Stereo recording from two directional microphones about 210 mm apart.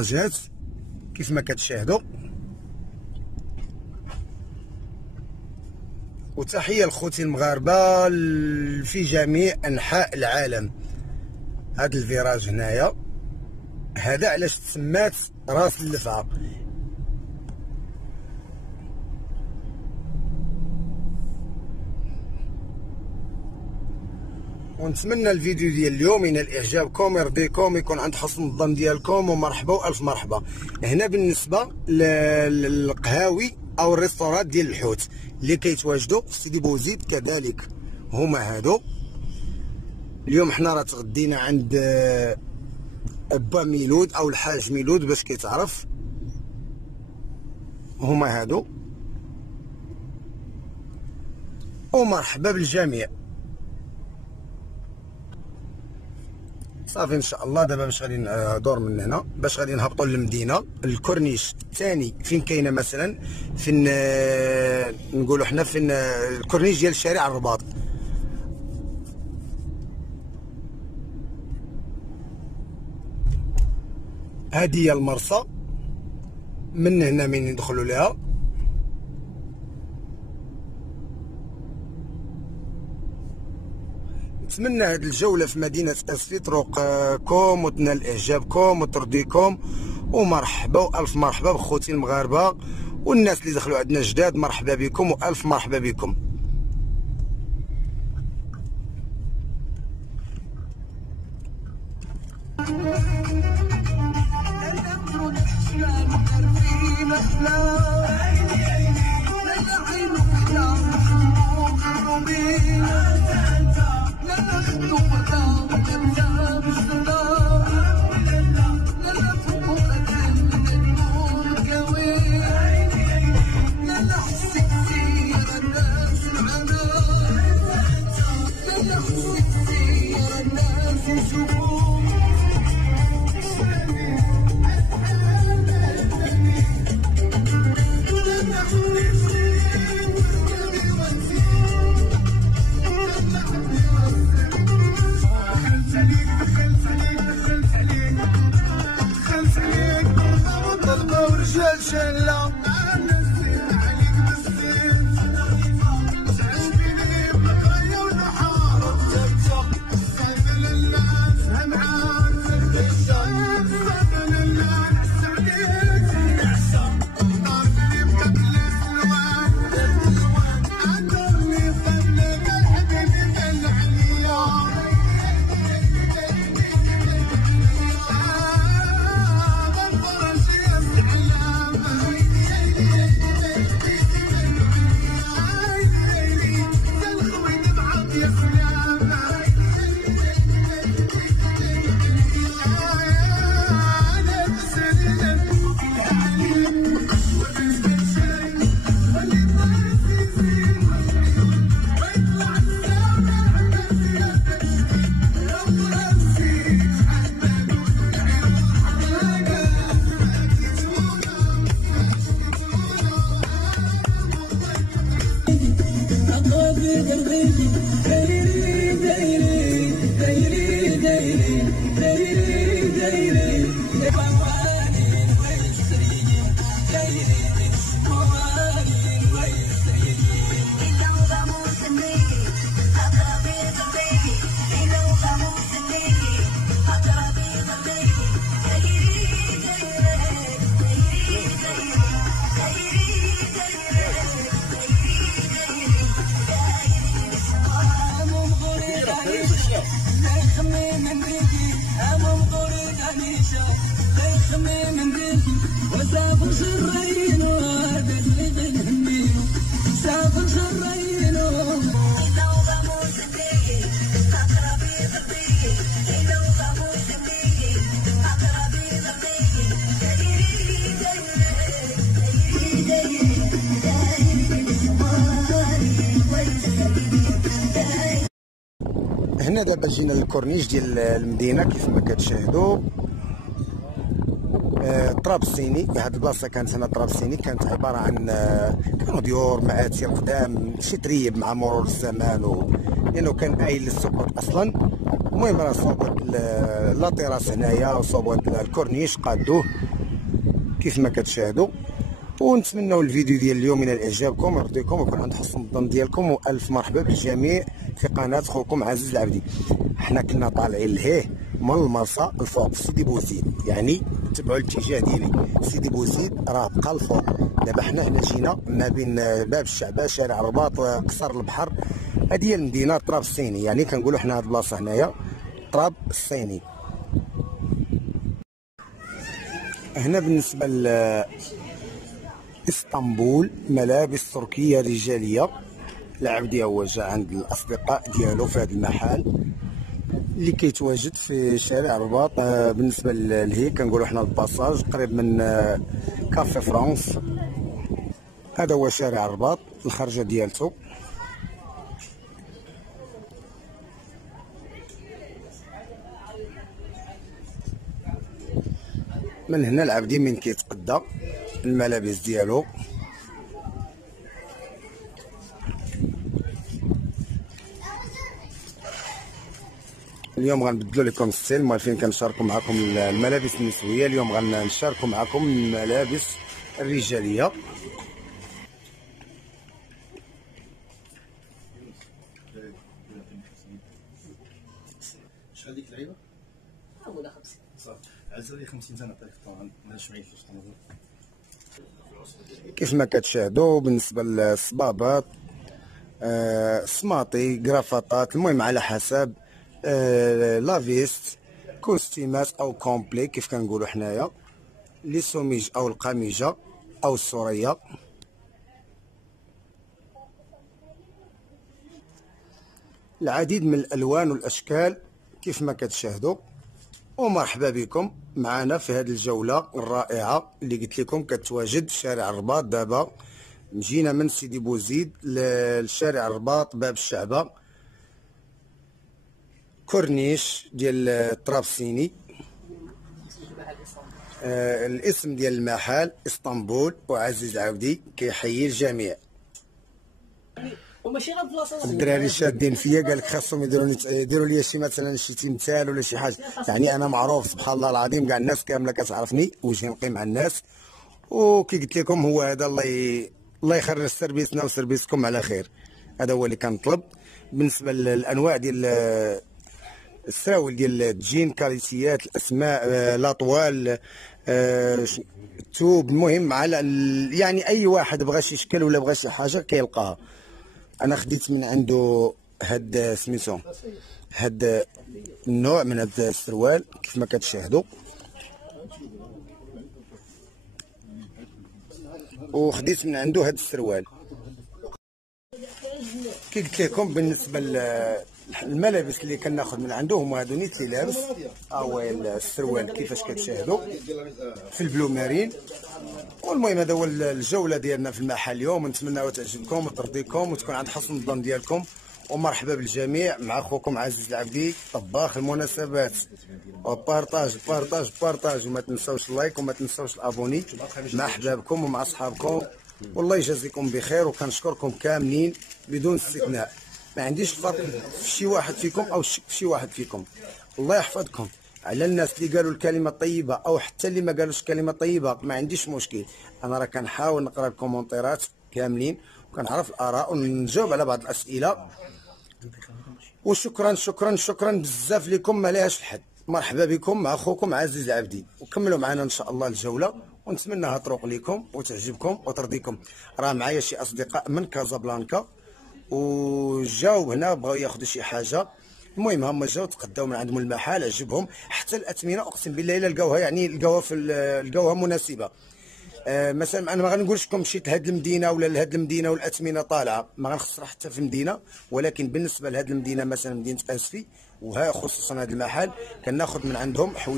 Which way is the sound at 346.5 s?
10° right (ahead or behind).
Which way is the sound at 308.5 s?
Centre (ahead or behind).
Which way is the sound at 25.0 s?
10° left (ahead or behind).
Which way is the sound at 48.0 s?
15° right (ahead or behind).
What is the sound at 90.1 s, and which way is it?
Speech, centre (ahead or behind).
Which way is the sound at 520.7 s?
Centre (ahead or behind).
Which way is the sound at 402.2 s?
Centre (ahead or behind).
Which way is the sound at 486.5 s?
Centre (ahead or behind).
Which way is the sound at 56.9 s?
5° left (ahead or behind).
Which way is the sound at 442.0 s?
Centre (ahead or behind).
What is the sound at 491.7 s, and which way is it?
A man's voice, centre (ahead or behind).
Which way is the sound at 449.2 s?
15° right (ahead or behind).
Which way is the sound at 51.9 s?
15° right (ahead or behind).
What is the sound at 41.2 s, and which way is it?
Speech, 35° right (ahead or behind).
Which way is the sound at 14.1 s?
10° right (ahead or behind).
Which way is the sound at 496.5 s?
Centre (ahead or behind).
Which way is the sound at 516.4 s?
55° left (ahead or behind).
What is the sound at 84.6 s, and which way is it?
Speech, 5° right (ahead or behind).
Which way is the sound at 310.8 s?
15° right (ahead or behind).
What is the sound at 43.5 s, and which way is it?
Speech, 30° right (ahead or behind).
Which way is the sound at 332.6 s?
Centre (ahead or behind).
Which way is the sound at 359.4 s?
5° right (ahead or behind).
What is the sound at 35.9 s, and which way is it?
Speech, 20° right (ahead or behind).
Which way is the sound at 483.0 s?
5° right (ahead or behind).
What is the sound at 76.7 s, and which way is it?
Speech, centre (ahead or behind).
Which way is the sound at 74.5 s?
Centre (ahead or behind).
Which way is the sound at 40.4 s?
15° right (ahead or behind).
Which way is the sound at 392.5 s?
Centre (ahead or behind).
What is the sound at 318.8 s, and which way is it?
Speech, 20° right (ahead or behind).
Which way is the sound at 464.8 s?
15° right (ahead or behind).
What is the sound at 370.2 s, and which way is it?
Speech, centre (ahead or behind).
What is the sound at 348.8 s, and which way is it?
Speech, 15° right (ahead or behind).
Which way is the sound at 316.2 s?
25° right (ahead or behind).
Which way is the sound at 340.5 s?
20° right (ahead or behind).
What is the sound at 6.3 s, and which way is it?
Speech, centre (ahead or behind).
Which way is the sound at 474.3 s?
15° right (ahead or behind).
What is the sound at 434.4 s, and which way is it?
Speech, 10° left (ahead or behind).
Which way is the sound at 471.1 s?
20° right (ahead or behind).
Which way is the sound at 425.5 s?
Centre (ahead or behind).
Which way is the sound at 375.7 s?
5° right (ahead or behind).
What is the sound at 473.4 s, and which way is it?
A man's voice, centre (ahead or behind).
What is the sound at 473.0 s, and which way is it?
Speech, 10° right (ahead or behind).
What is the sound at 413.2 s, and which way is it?
Speech, 5° right (ahead or behind).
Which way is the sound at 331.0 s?
10° right (ahead or behind).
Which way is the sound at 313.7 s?
10° right (ahead or behind).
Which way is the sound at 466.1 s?
10° left (ahead or behind).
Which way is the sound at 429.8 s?
Centre (ahead or behind).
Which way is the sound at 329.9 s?
5° right (ahead or behind).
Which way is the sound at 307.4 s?
15° right (ahead or behind).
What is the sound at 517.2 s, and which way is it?
Speech, centre (ahead or behind).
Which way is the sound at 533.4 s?
Centre (ahead or behind).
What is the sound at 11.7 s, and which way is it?
Speech, 5° right (ahead or behind).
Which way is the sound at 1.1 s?
5° right (ahead or behind).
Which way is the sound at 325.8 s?
15° right (ahead or behind).